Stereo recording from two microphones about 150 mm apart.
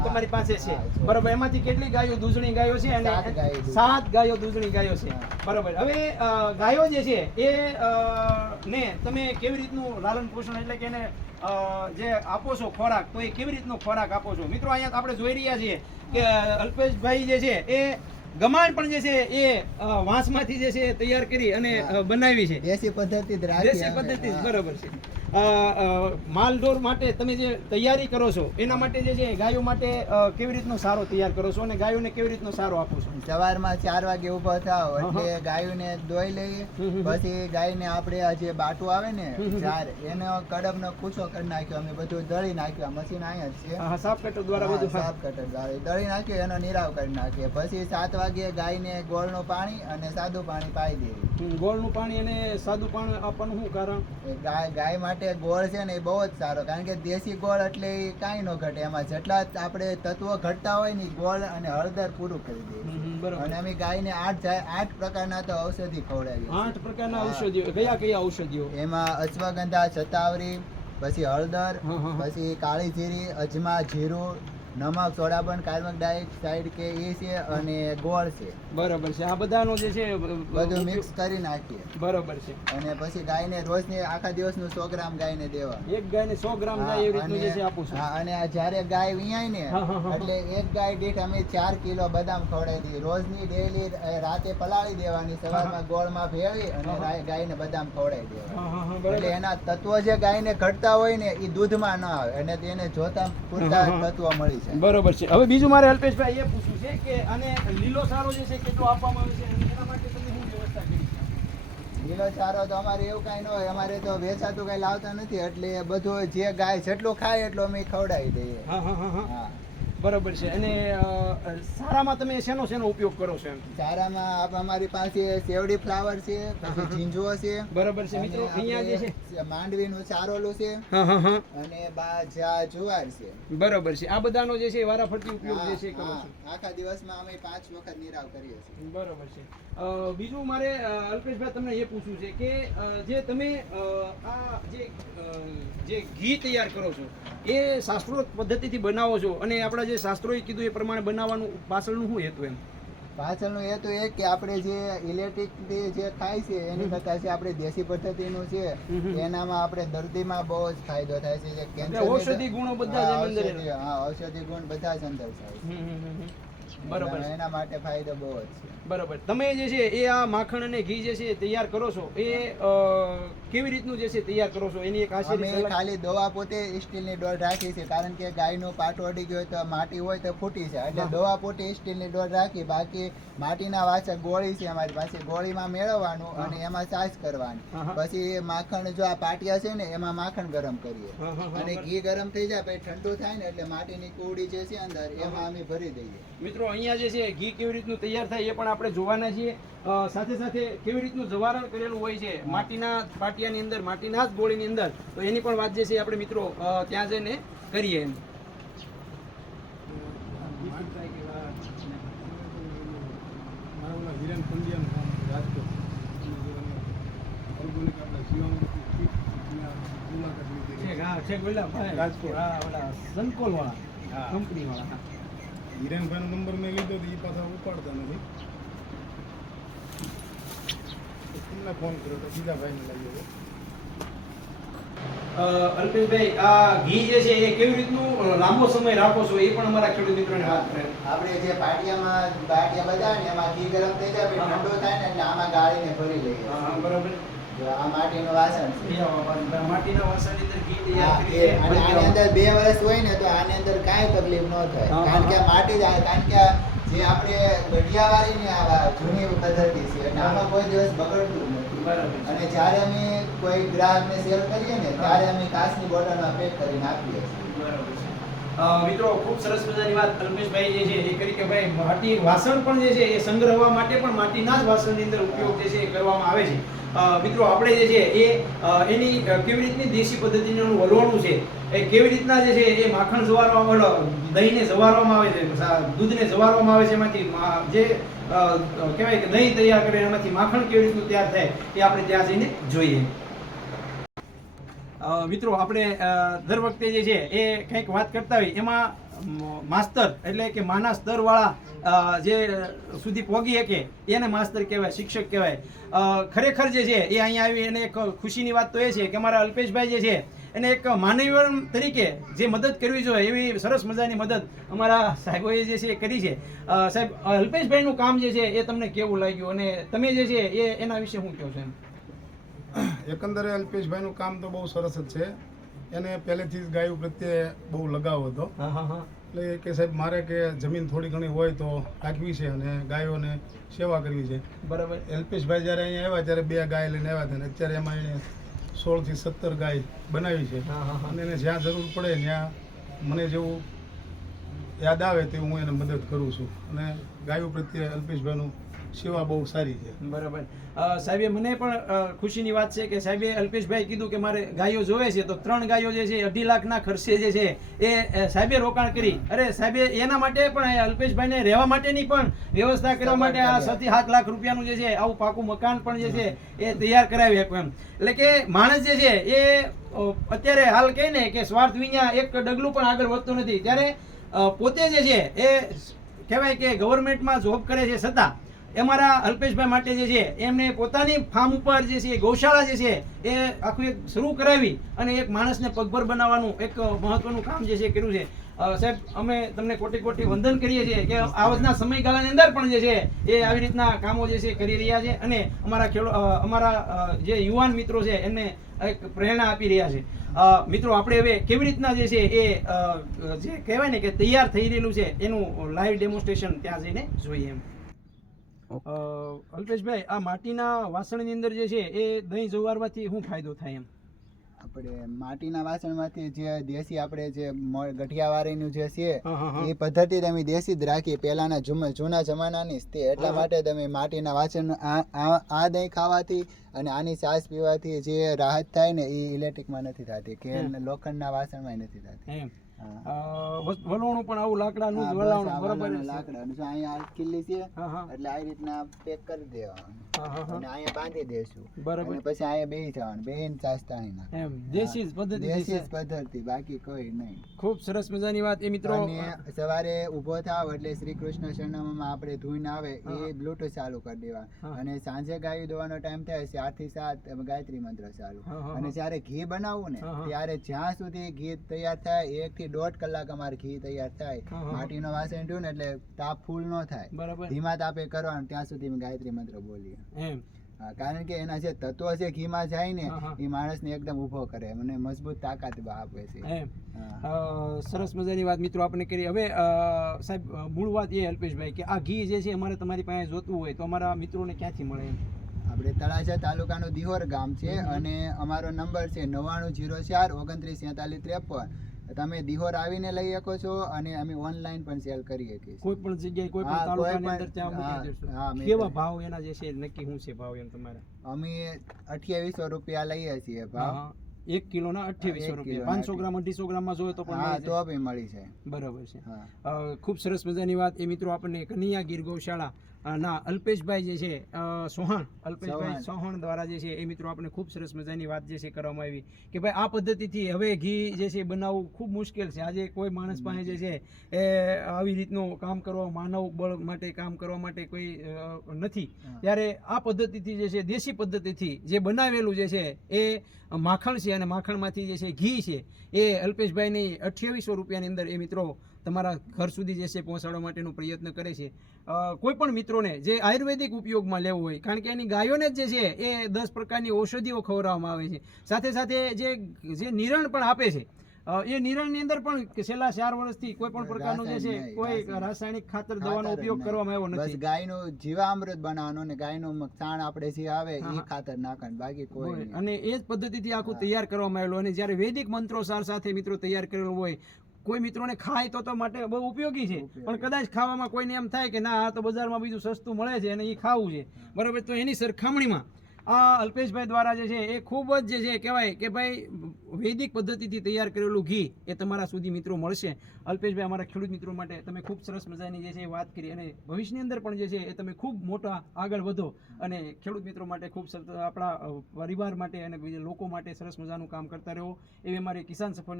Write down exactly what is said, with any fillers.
તમારી પાસે છે બરોબર. એમાંથી કેટલી ગાયો દૂધણી ગાયો છે? અને સાત ગાયો દૂધણી ગાયો છે બરોબર. હવે ગાયો જે છે એ ને તમે કેવી રીતનું લાલન પોષણ એટલે કે એને જે આપો છો ખોરાક, તો એ કેવી રીતનો ખોરાક આપો છો? મિત્રો અહીંયા આપણે જોઈ રહ્યા છીએ કે અલ્પેશભાઈ જે છે એ ગમાણ પણ જે છે એ વાંસમાંથી જે છે તૈયાર કરી અને બનાવી છે. દેશી પદ્ધતિ દેશી પદ્ધતિ બરોબર છે. માલઢોર માટે તમે જે તૈયારી કરો છો એના માટે જે છે ગાયો માટે કેવી રીતનો સારો તૈયાર કરો છો અને ગાયોને કેવી રીતનો સારો આપો છો? સવારમાં ચાર વાગે ઉભા થાવ એટલે ગાયોને દોઈ લઈએ, પછી ગાયને આપણે આ જે બાટું આવે ને ચાર એનો કડબનો કૂચો કરી નાખ્યો, અમે બધું દળી નાખ્યું. મશીન અહીંયા છે, સાફ કટર દ્વારા બધું સાફ કટર દ્વારા દળી નાખ્યું, એનો નિરાવ કરી નાખીએ. પછી સાત વાગે ગાયને ગોળનું પાણી અને સાદું પાણી પાઈ દઈએ. ગોળનું પાણી અને સાદું પાણી આપવાનું શું કારણ? ગાય ગાય માટે ગોળ છે ને એ બહુ જ સારો, કારણ કે દેશી ગોળ એટલે કાંઈ ન ઘટે, એમાં જેટલા આપણે તત્વો ઘટતા હોય ને ગોળ અને હળદર પૂરું કરી દે. અને અમે ગાયને આઠ આઠ પ્રકારના તો ઔષધિ ખવડાવીએ. આઠ પ્રકારના ઔષધિઓ કયા કયા ઔષધિઓ? એમાં અશ્વગંધા, શતાવરી, પછી હળદર, પછી કાળી જીરી, અજમા, જીરું, નમક, સોડાબન, કાર્બન ડાયોક્સાઇડ કે એ છે અને ગોળ છે બરોબર છે. આ બધાનો જે છે બધું મિક્સ કરી નાખીએ બરોબર છે. અને પછી ગાયને રોજને આખા દિવસનું સો ગ્રામ ગાયને દેવા. એક ગાયને સો ગ્રામ ગાય એવી રીતનું જે છે આપું છું. હા, અને જ્યારે ગાય વિયાય ને એટલે એક ગાય દીઠ અમે ચાર કિલો બદામ ખવડાવી દઈએ. રોજની ડેલી રાતે પલાળી દેવાની, સવારમાં ગોળમાં ભેળવી અને ગાયને બદામ ખવડાવી દેવા. એટલે એના તત્વો જે ગાયને ઘટતા હોય ને એ દૂધમાં ન આવે અને તેને જોતા પૂરતા તત્વો મળી બરોબર છે. હવે બીજું મારે અલ્પેશભાઈ એ પૂછવું છે કે આને લીલો ચારો જે છે કેટલો આપવામાં આવે છે અને એના માટે તમે શું વ્યવસ્થા કરી છે? લીલો ચારો તો અમારે એવું કાંઈ ન હોય, અમારે તો વેચાતું કાંઈ લાવતા નથી, એટલે બધું જે ગાય જેટલું ખાય એટલું અમે ખવડાવી દઈએ. હા હા હા હા બરોબર છે. અને સારામાં તમે શેનો શેનો ઉપયોગ કરો છો? એમ સારામાં અમારી પાસે સેવડી ફ્લાવર છે, પછી ઝીંઝુઓ છે બરોબર છે. મિત્રો અહીંયા જે છે માંડવીનું ચારોલું છે અને બાજા જુવાર છે બરોબર છે. આ બધાનો જે છે વારાફરતી ઉપયોગ જે છે કરો છો? આખા દિવસમાં અમે પાંચ વખત નિરાવ કરીએ છીએ બરોબર છે. બીજું મારે અલ્પેશભાઈ તમને એ પૂછવું છે કે જે તમે આ જે જે ઘી તૈયાર કરો છો એ શાસ્ત્રોક્ત પદ્ધતિથી બનાવો છો અને આપણા જે શાસ્ત્રોએ કીધું એ પ્રમાણે બનાવવાનું પાછળનું શું હેતુ? એમ પાછળનું હેતુ એ કે આપણે જે ઇલેક્ટ્રિક જે ખાય છે એની કરતા છે આપણે દેશી પદ્ધતિનું છે એનામાં આપણે દર્દીમાં બહુ જ ફાયદો થાય છે. જે કેન્સર ઔષધિ ગુણો બધા જ અંદર, હા ઔષધિ ગુણ બધા જ અંદર થાય. બરોબર, એના માટે ફાયદો બહુ જ છે. બરોબર. તમે જે છે એ આ માખણ અને ઘી જે છે તૈયાર કરો છો એ કેવી રીતનું જે છે તૈયાર કરો છો એની એક ખાસિયત? અમે ખાલી દવા પોતે સ્ટીલની ડોલ રાખી છે, કારણ કે ગાયનો પાટો અડી ગયો તો માટી હોય તો ફૂટી છે, એટલે દવા પોતે સ્ટીલની ડોલ રાખી. બાકી માટીના વાસણ ગોળી છે અમારી પાસે, ગોળીમાં મેળવવાનું અને એમાં છાશ કરવાની. પછી માખણ જો આ પાટિયા છે ને એમાં માખણ ગરમ કરીએ અને ઘી ગરમ થઈ જાય પછી ઠંડુ થાય ને એટલે માટીની કુડી જે છે અંદર એમાં અમે ભરી દઈએ. મિત્રો અહીંયા જે છે ઘી કેવી રીતનું તૈયાર થાય એ પણ આપણે જોવાના છીએ. સાથે સાથે કેવી રીતનું જવારણ કરેલું હોય છે માટીના પાટિયાની અંદર, માટીના જ ગોળીની અંદર, તો એની પણ વાત જે છે આપણે મિત્રો ત્યાં જઈને કરીએ. એમ વિરાન પંડ્યા રાજકોટ ઓર્ગોનિક આપણા જીવામૃત મુલાકાત લીધી છે. હા છે બોલા ભાઈ રાજકોટ, હા ઓલા સંકોલ વાળા કંપની વાળા હિરેનભાઈ નો નંબર મેં લીધો તો એ પાછા ઉપાડતા નથી. તમને ફોન કર્યો તો બીજા ભાઈને લાગ્યો. અલ્પેશભાઈ, આ ઘી જે છે એ કેવી રીતનું લાંબો સમય રાખો છો એ પણ અમારા ખેડૂત મિત્રોને વાત કરે. આપણે જે પાટિયામાં પાટિયા બધાને એમાં ઘી ગરમ થઈ જાય પછી ઠંડો થાય ને એટલે આમાં ગાળીને ભરી લઈએ. હા બરાબર. આ માટીનું વાસણ છે, માટીના વાસણની અંદર ઘી તૈયાર કરી અને આની અંદર બે વર્ષ હોય ને તો આની અંદર કાંઈ તકલીફ ન થાય, કારણ કે માટી જ, કારણ કે જે આપણે ગઢિયાવાળીની આ જૂની પદ્ધતિ છે એટલે આમાં કોઈ દિવસ બગડતું નથી. બરાબર. અને જ્યારે અમે કોઈ ગ્રાહકને સેલ કરીએ ને ત્યારે અમે કાચની બોટલમાં પેક કરીને આપીએ છીએ. બરાબર છે. મિત્રો ખૂબ સરસ મજાની વાત અલ્પેશભાઈ જે છે એ કરી કે ભાઈ માટી વાસણ પણ જે છે એ સંગ્રહવા માટે પણ માટીના જ વાસણની અંદર ઉપયોગ જે છે એ કરવામાં આવે છે. મિત્રો આપણે જે છે એ એની કેવી રીતની દેશી પદ્ધતિનું વલવાણું છે એ કેવી રીતના જે છે એ માખણ જવારવામાં, દહીંને જવારવામાં આવે છે, દૂધને જવારવામાં આવે છે, એમાંથી જે કહેવાય કે દહીં તૈયાર કરે એમાંથી માખણ કેવી રીતનું તૈયાર થાય એ આપણે ત્યાં જઈને જોઈએ. મિત્રો આપણે દર વખતે જે છે એ કંઈક વાત કરતા હોય એમાં માસ્તર એટલે કે માના સ્તરવાળા જે સુધી પહોંચી શકે એને માસ્તર કહેવાય, શિક્ષક કહેવાય. ખરેખર જે છે એ અહીંયા આવી અને એક ખુશીની વાત તો એ છે કે અમારા અલ્પેશભાઈ જે છે એને એક માનવીય તરીકે જે મદદ કરવી જોઈએ એવી સરસ મજાની મદદ અમારા સાહેબોએ જે છે એ કરી છે. સાહેબ, અલ્પેશભાઈનું કામ જે છે એ તમને કેવું લાગ્યું અને તમે જે છે એ એના વિશે શું કહો છો? એમ એકંદરે અલ્પેશભાઈનું કામ તો બહુ સરસ જ છે. એને પહેલેથી જ ગાયો પ્રત્યે બહુ લગાવ હતો. એટલે કે સાહેબ મારે કે જમીન થોડી ઘણી હોય તો રાખવી છે અને ગાયોને સેવા કરવી છે. બરાબર. અલ્પેશભાઈ જ્યારે અહીંયા આવ્યા ત્યારે બે ગાય લઈને આવ્યા હતા અને અત્યારે એમાં એને સોળ થી સત્તર ગાય બનાવી છે અને એને જ્યાં જરૂર પડે ત્યાં મને જેવું યાદ આવે તેવું હું એને મદદ કરું છું અને ગાયો પ્રત્યે અલ્પેશભાઈનું સેવા બહુ સારી છે. બરાબર. સાહેબે મને પણ ખુશીની વાત છે કે સાહેબે અલ્પેશભાઈ કીધું કે મારે ગાયો જોવે છે તો ત્રણ ગાયો જે છે અઢી લાખના ખર્ચે જે છે એ સાહેબે રોકાણ કરી. અરે સાહેબે એના માટે પણ અલ્પેશભાઈને રહેવા માટેની પણ વ્યવસ્થા કરવા માટે આ સથી સાત લાખ રૂપિયાનું જે છે આવું પાકું મકાન પણ જે છે એ તૈયાર કરાવી આપ્યું એમ. એટલે કે માણસ જે છે એ અત્યારે હાલ કહે ને કે સ્વાર્થ વિના એક ડગલું પણ આગળ વધતું નથી, ત્યારે પોતે જે છે એ કહેવાય કે ગવર્મેન્ટમાં જોબ કરે છે છતાં અમારા અલ્પેશભાઈ માટે જે છે એમને પોતાની ફાર્મ ઉપર જે છે ગૌશાળા જે છે એ આખું એક શરૂ કરાવી અને એક માણસને પગભર બનાવવાનું એક મહત્વનું કામ જે છે કર્યું છે. સાહેબ, અમે તમને કોટી કોટી વંદન કરીએ છીએ કે આવતના સમયગાળાની અંદર પણ જે છે એ આવી રીતના કામો જે છે કરી રહ્યા છે અને અમારા ખેડૂ અમારા જે યુવાન મિત્રો છે એમને એક પ્રેરણા આપી રહ્યા છે. મિત્રો, આપણે હવે કેવી રીતના જે છે એ જે કહેવાય ને કે તૈયાર થઈ રહેલું છે એનું લાઈવ ડેમોન્સ્ટ્રેશન ત્યાં જઈને જોઈએ એમ. અલ્પેશભાઈ, આ માટીના વાસણની અંદર જે છે એ દહીં જવારવાથી શું ફાયદો થાય? એમ આપણે માટીના વાસણમાંથી જે દેશી આપણે જે ગઠિયાવાળીનું જે છે એ પદ્ધતિ તમે દેશી જ રાખીએ પહેલાના જૂના જમાનાની જ તે એટલા માટે તમે માટીના વાસણ આ દહીં ખાવાથી અને આની છાશ પીવાથી જે રાહત થાય ને એ ઇલેક્ટ્રિકમાં નથી થતી કે લોખંડના વાસણમાં નથી થતી. વલોણું પણ આવું લાકડાનું વલોણું બરાબર લાકડાનું અહીંયા કિલ્લી છે એટલે આ રીતના પેક કરી દેવાનું અને અહીંયા બાંધી દેશું બરાબર. પછી અહીંયા બેહી જવાનું બેહીને ચાસતા નહીં એમ દેશી પદ્ધતિ દેશી પદ્ધતિ બાકી કોઈ નહીં. ખૂબ સરસ મજાની વાત. એ મિત્રો સવારે ઊભો થાવ એટલે શ્રી કૃષ્ણ શરણમમાં આપણે ધૂન આવે એ બ્લૂટૂથ ચાલુ કરી દેવા અને સાંજે ગાય દોવાનો ટાઈમ થાય ચાર થી સાત ગાયત્રી મંત્ર ચાલુ અને જ્યારે ઘી બનાવવું ને ત્યારે જ્યાં સુધી ઘી તૈયાર થાય એક થી દોઢ કલાક અમારે ઘી તૈયાર થાય. માટીનો વાસણ થયું ને એટલે તાપ ફૂલ ન થાય બરાબર, ધીમા તાપે કરવાનું ત્યાં સુધી ગાયત્રી મંત્ર બોલીએ એમ. કારણ કે એના જે તત્વો છે ઘીમાં જાય ને એ માણસને એકદમ ઊભો કરે અને મજબૂત તાકાત આપે છે. સરસ મજાની વાત મિત્રો આપણે કરી. હવે સાહેબ, મૂળ વાત એ અલ્પેશભાઈ કે આ ઘી જે છે અમારે તમારી પાસે જોતું હોય તો અમારા મિત્રોને ક્યાંથી મળે? આપણે તળાજા તાલુકાનું દિહોર ગામ છે અને અમારો નંબર છે નવ્વાણું જીરો ચાર ઓગણત્રીસ સેતાલીસ ત્રેપન. તમે દિહોર આવીને લઈ શકો છો અને અમે ઓનલાઈન પણ સેલ કરીએ છીએ કોઈ પણ જગ્યાએ કોઈ પણ તાલુકાની અંદર ત્યાં મૂકી દેશો. કેવા ભાવ એના જે છે નક્કી શું છે ભાવ એમ તમારે? અમે અઠ્યાવીસો રૂપિયા લઈએ છીએ ભાવ એક કિલો ના અઠ્યાવીસો રૂપિયા. પાંચસો ગ્રામ અઢીસો ગ્રામ માં જોઈએ તો પણ તો બી મળી જાય બરાબર છે. ખૂબ સરસ મજાની વાત. એ મિત્રો આપણને કનૈયા ગીર ગૌશાળા ના અલ્પેશભાઈ જે છે સોહાણ અલ્પેશભાઈ સોહાણ દ્વારા જે છે એ મિત્રો આપણે ખૂબ સરસ મજાની વાત જે છે કરવામાં આવી કે ભાઈ આ પદ્ધતિથી હવે ઘી જે છે બનાવવું ખૂબ મુશ્કેલ છે. આજે કોઈ માણસ પાસે જે છે એ આવી રીતનું કામ કરવા માનવ બળ માટે કામ કરવા માટે કોઈ નથી, ત્યારે આ પદ્ધતિથી જે છે દેશી પદ્ધતિથી જે બનાવેલું જે છે એ માખણ છે અને માખણમાંથી જે છે ઘી છે એ અલ્પેશભાઈની અઠ્યાવીસો રૂપિયાની અંદર એ મિત્રો તમારા ઘર સુધી જે છે પહોંચાડવા માટેનો પ્રયત્ન કરે છે. કોઈ પણ મિત્રોને જે આયુર્વેદિક ઉપયોગમાં લેવું હોય, કારણ કે એની ગાયોને જે છે એ દસ પ્રકારની ઔષધિઓ ખવડાવવામાં આવે છે, સાથે સાથે જે જે નિરણ પણ આપે છે એ નિરણની અંદર પણ છેલ્લા ચાર વર્ષથી કોઈ પણ પ્રકારનો જે છે કોઈ રાસાયણિક ખાતર દવાનો ઉપયોગ કરવામાં આવ્યો નથી. ગાયનું જીવામૃત બનાવવાનું ને ગાયનું છાણ આપણે જે આવે એ ખાતર નાખવાનું બાકી કોઈ, અને એ જ પદ્ધતિથી આખું તૈયાર કરવામાં આવેલું. અને જ્યારે વૈદિક મંત્રોચ્ચાર સાથે મિત્રો તૈયાર કરેલું હોય, કોઈ મિત્રોને ખાય તો તો માટે બહુ ઉપયોગી છે, પણ કદાચ ખાવામાં કોઈને એમ થાય કે ના આ તો બજારમાં બીજું સસ્તું મળે છે અને એ ખાવું છે બરાબર, તો એની સરખામણીમાં આ અલ્પેશભાઈ દ્વારા જે છે એ ખૂબ જ જે છે કહેવાય કે ભાઈ વૈદિક પદ્ધતિથી તૈયાર કરેલું ઘી એ તમારા સુધી મિત્રો મળશે. અલ્પેશભાઈ, અમારા ખેડૂત મિત્રો માટે તમે ખૂબ સરસ મજાની જે છે વાત કરી અને ભવિષ્યની અંદર પણ જે છે એ તમે ખૂબ મોટા આગળ વધો અને ખેડૂત મિત્રો માટે ખૂબ આપણા પરિવાર માટે અને બીજા લોકો માટે સરસ મજાનું કામ કરતા રહો એવી અમારી કિસાન સફર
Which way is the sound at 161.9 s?
15° right (ahead or behind).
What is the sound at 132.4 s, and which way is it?
Speech, 60° left (ahead or behind).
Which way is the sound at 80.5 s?
30° right (ahead or behind).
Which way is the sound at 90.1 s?
35° right (ahead or behind).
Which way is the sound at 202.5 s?
15° left (ahead or behind).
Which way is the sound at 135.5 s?
60° left (ahead or behind).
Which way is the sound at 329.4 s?
5° left (ahead or behind).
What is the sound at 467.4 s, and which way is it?
Speech, 5° right (ahead or behind).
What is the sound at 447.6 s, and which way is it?
Speech, 30° left (ahead or behind).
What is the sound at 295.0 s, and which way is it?
Speech, 20° right (ahead or behind).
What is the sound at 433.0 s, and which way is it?
Speech, 35° left (ahead or behind).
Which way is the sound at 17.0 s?
15° left (ahead or behind).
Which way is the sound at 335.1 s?
5° left (ahead or behind).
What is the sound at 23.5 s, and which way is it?
Speech, 90° left.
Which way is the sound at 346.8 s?
5° left (ahead or behind).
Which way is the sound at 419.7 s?
20° right (ahead or behind).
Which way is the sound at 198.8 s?
25° left (ahead or behind).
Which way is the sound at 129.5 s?
65° left (ahead or behind).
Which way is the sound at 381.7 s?
15° right (ahead or behind).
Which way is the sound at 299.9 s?
15° right (ahead or behind).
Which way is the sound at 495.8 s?
25° left (ahead or behind).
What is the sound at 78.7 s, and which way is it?
Speech, 40° left (ahead or behind).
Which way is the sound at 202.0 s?
5° left (ahead or behind).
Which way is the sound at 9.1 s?
35° left (ahead or behind).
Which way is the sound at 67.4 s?
35° left (ahead or behind).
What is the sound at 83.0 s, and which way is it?
Speech, 20° right (ahead or behind).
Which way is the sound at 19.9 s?
55° left (ahead or behind).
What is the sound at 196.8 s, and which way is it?
A man's voice, 45° right (ahead or behind).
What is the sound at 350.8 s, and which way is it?
A man's voice, 15° right (ahead or behind).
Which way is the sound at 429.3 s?
20° right (ahead or behind).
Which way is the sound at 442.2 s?
Centre (ahead or behind).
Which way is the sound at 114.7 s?
15° left (ahead or behind).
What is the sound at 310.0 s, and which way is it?
Speech, 15° right (ahead or behind).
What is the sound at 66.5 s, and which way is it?
Speech, 40° left (ahead or behind).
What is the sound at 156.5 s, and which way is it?
Speech, 15° left (ahead or behind).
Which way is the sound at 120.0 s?
35° right (ahead or behind).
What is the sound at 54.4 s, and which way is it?
Speech, 15° right (ahead or behind).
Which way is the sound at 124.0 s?
60° left (ahead or behind).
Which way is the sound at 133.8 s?
90° left.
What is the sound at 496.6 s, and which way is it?
Speech, 15° right (ahead or behind).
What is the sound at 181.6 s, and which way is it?
Speech, 30° left (ahead or behind).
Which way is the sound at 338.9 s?
Centre (ahead or behind).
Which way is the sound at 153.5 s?
25° left (ahead or behind).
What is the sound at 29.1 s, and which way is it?
Speech, 40° left (ahead or behind).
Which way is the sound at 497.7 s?
10° right (ahead or behind).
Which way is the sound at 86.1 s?
20° left (ahead or behind).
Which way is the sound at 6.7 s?
25° left (ahead or behind).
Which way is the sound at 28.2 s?
90° left.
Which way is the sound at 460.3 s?
10° right (ahead or behind).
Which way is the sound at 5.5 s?
35° left (ahead or behind).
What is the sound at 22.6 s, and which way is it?
Speech, 60° left (ahead or behind).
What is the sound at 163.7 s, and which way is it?
Speech, 20° left (ahead or behind).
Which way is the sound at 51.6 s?
20° left (ahead or behind).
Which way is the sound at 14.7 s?
25° left (ahead or behind).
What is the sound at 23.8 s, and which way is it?
A man's voice, 75° left (ahead or behind).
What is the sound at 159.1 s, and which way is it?
Speech, 25° left (ahead or behind).